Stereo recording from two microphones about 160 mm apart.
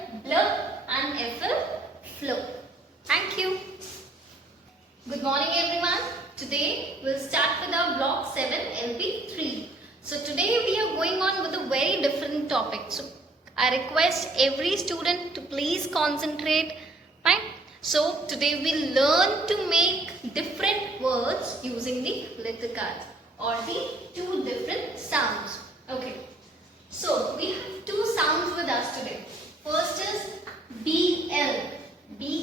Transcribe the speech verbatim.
L and F flow. Thank you. Good morning everyone. Today we'll start with our block seven L P three. So today we are going on with a very different topic. So I request every student to please concentrate. Fine. So today we'll learn to make different words using the letter cards or the two different sounds. Okay. So we have two sounds with us today. First is B L. B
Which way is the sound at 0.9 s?
10° right (ahead or behind).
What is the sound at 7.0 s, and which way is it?
A woman's voice, 10° right (ahead or behind).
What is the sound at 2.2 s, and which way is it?
A woman's voice, 10° right (ahead or behind).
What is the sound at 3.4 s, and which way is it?
A woman's voice, 5° right (ahead or behind).